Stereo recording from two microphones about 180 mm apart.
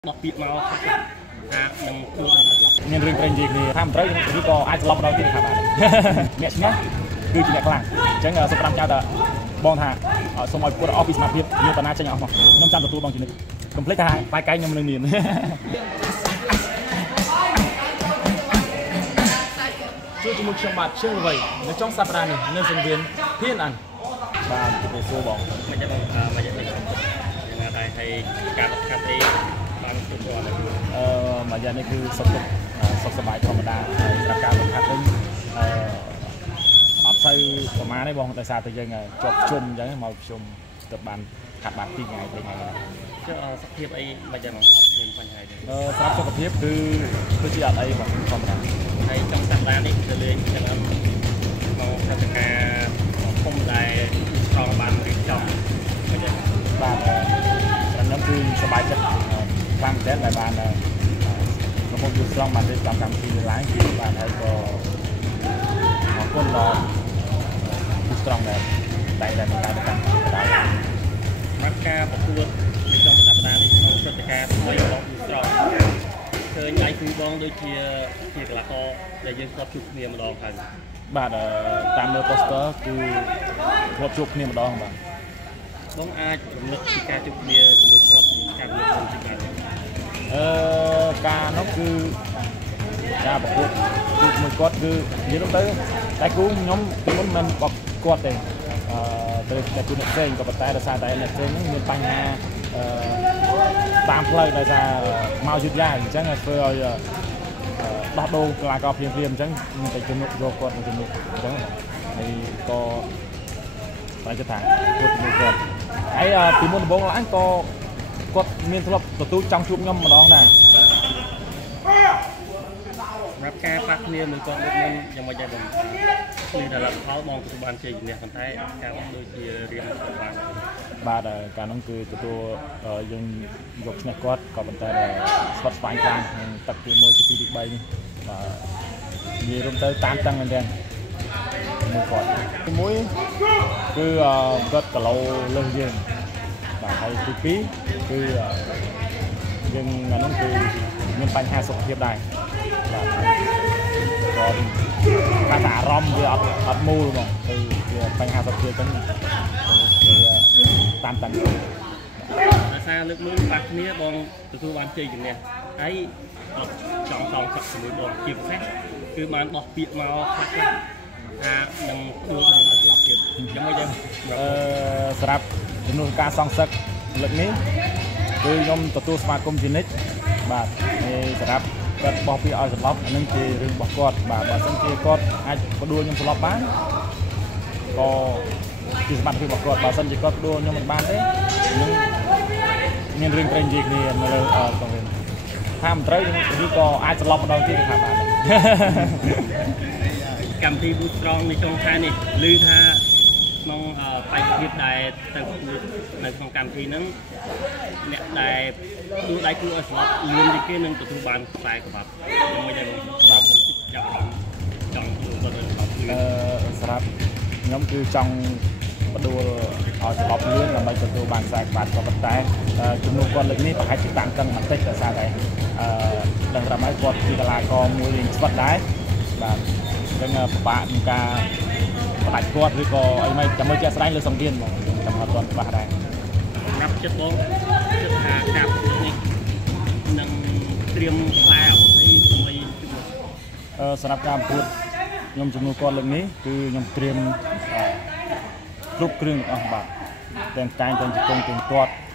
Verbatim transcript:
đọc việc màu à đừng nhân rừng rừng gì thì tham tới chỉ có ai lọc đâu thì thả bạn mẹ nhá cứ chỉ mẹ làng chẳng là số năm trao tờ bon thà ở số mọi của office mặt việc nhiều tờ na cho nhỏ mà năm trăm tờ bằng chỉ định complete hai vài cái nhầm liềnช่วยจุ่มช่องบัตรเชื่อไว้ในช่องสัปดาห์นี้เนื่องจากเวียนเพี้ยนอันบ้านจะไปโซ่บอกมันจะต้องมันจะติดยังไงให้การขับเองบางส่วนตัวนะเออมาอย่างนี้คือสนุกสบสบายธรรมดาจากการขับเองอัพไซด์ประมาณได้บอกแต่ซาแต่ยังไงจบชมยังไงมาชมกับบานขับบานที่ไงเป็นไงก็สักเทียบไอ้มาจากมันอัพยังเป็นไงเออสำหรับสักเทียบคือคือที่อะไรแบบธรรมดาในจังสัปดาห์นี้จะเรียนนะครับมองการคงได้รองบานหรือจอมไม่ใช่บานแต่นั่นคือสบายจัดฟังแจ๊สหลายบานเลยเราคงอยู่รองบานได้จำจำทีหลายทีบานไอ้ก็ของคนรออยู่รองเลยได้แต่ในการประกันได้มักกาประกวดในจังสัปดาห์นี้มองกิจการไม่ยอมอยู่รองเคยไล่ฟูบองโดยเชียร์เชียร์ละครได้ยืนครอบจุกเนี่ยมาลองกันบาดตามเนื้อโปสเตอร์คือครอบจุกเนี่ยมาลองบ้างต้องอาจจะนึกที่การจุกเนี่ยจะมีครอบการเลือกคนที่กันเอ่อการนั่นคือการประกวดจุกมือกอดคือยืนตรงนี้แต่กูnhómคือมันมันประกวดเองแต่กูเนี่ยเซ็งกับปัตตานีแต่ซาแต่เนี่ยเซ็งนั่นมีปัญหาตามเลยแต่จะมาหยุดยากจังเลยเพื่อดอกดูกลายก็เพียงเพียงจังมันไปจนุกโยกดมันจนุกจังไอ้ก็ไปจะถ่ายกดมือกดไอ้ปีมุนบงล้างก็กดมีสำหรับตัวตู้จังชุบย่อมมาลองนะรับแก้ปักเนี่ยมันก็เรื่องนั้นยังไม่ใช่แบบนี่แต่ละเขามองปัจจุบันเชียร์เนี่ยคนไทยแก้ปักโดยเชียร์เรียนปัจจุบันบาดการนั่งคือตัวยังยกนักกอดกับบันไดสปอร์ตสปายกลางตัดตัวมวยจุดที่ใบนี่มีรวมtới tám trăm ngàn đenมวยกอดมวยคือก็ตะโลเลื่อนยืนบาดไทยคือปีคือยังนั่งคือมีปัญหาสุขภาพได้ก็ภาษารอมคืออัดอัดมูลมั้งคือปัญหาสุขภาพกันตามตันภาษาลึกมือปักนี้บองตัววันเจออย่างเนี้ยไอ้จองทองจับสมุนบองเก็บแท้คือมันบอกเปียกมาคักอ่ายังตัวมันหลักเก็บยังไม่ยังเอ่อสำหรับจำนวนการซองสักเรื่องนี้คือยมตัวสมาคมจีนิชบาทในสำหรับแบบบอกพี่เอาสำหรับอันนั้นคือเรื่องบอกกอดบาทบาทสังเกตกอดอาจจะดูยมสำหรับบ้านก็ที่สมัครคือบอกกอดบาสันจีกอดดูยมมันบ้านเลยนึงเงินเรื่องเป็นจีนี่มาเลยเออตรงนี้ห้ามเตยนี่ก็อาจจะล็อกมาโดนที่ขาบ้านกำที่บูตรองในช่องท้ายนี่ลือท่ามองไปทิพย์ได้แต่ในของกำที่นั้นเนี่ยได้ดูได้คือสำหรับเรื่องที่นึงตัวทุบานสายกับแบบยังไม่ได้บางจับจังดูมาเลยครับเออสำหรับnhómคือtrong đua họ sẽ bọc lươn là mấy cái đồ bàn sạch bạt có vật tay chúng nó còn lực ní phải hai chiếc tảng cân mặt tích là sao đấy đằng ra máy quật thì là có mùi hình vật đáy và cái bạn cả bạch quật thì có ấy mấy chấm mấy chiếc đánh lên sông tiên mà chấm hợp tuần và đây nắp chất bóng chất hà cạp này nâng tiêm pha ở đây mấy ờ sản phẩm cam cuốn nhóm chúng nó còn lực níคือnhóm tiêm รูปเครื่องออกแบบแต่งกายแต่งกงแต่งตัว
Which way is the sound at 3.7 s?
10° left (ahead or behind).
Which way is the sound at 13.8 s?
15° left (ahead or behind).